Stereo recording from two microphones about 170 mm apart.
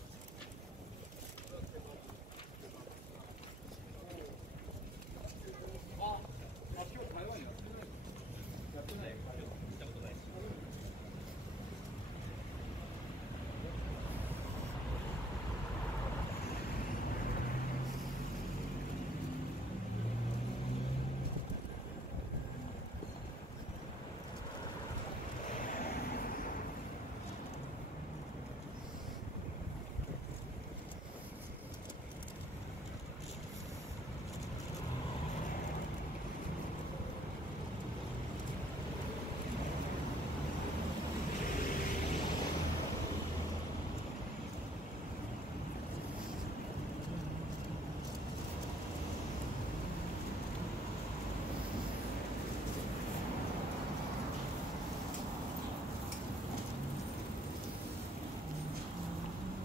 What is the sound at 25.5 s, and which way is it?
Vehicle, 55° left (ahead or behind).